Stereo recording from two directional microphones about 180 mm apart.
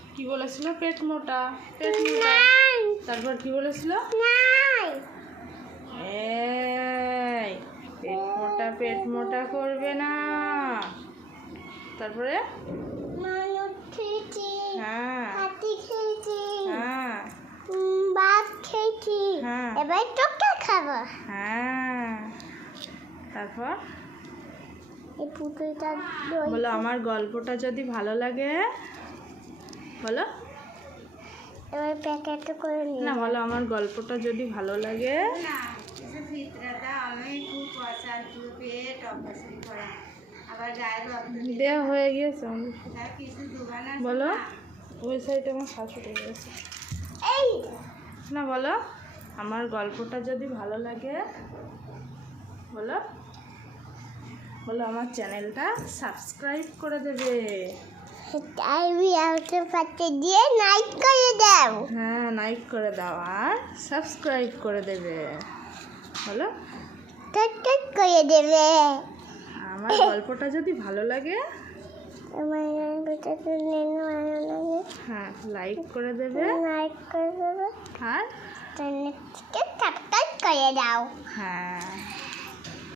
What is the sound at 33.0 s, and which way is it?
Speech, 15° left (ahead or behind).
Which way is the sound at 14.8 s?
Centre (ahead or behind).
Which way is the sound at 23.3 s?
5° left (ahead or behind).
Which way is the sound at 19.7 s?
5° right (ahead or behind).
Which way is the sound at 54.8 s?
15° right (ahead or behind).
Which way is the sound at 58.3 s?
20° right (ahead or behind).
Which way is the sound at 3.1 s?
20° right (ahead or behind).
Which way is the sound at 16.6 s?
10° left (ahead or behind).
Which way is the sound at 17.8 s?
10° right (ahead or behind).